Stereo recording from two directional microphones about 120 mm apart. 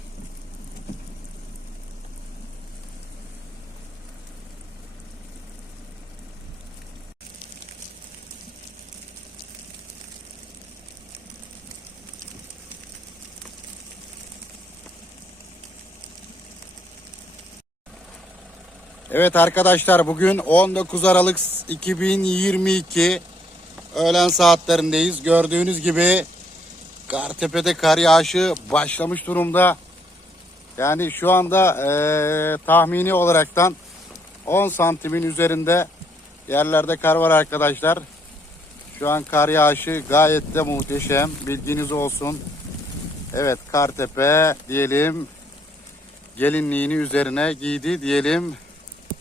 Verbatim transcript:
Evet arkadaşlar, bugün on dokuz Aralık iki bin yirmi iki öğlen saatlerindeyiz. Gördüğünüz gibi Kartepe'de kar yağışı başlamış durumda. Yani şu anda e, tahmini olaraktan on santimin üzerinde yerlerde kar var arkadaşlar. Şu an kar yağışı gayet de muhteşem, bilginiz olsun. Evet, Kartepe diyelim, gelinliğini üzerine giydi diyelim.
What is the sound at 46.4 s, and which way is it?
Speech, 15° left (ahead or behind).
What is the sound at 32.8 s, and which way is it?
Speech, 15° left (ahead or behind).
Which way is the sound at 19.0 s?
15° left (ahead or behind).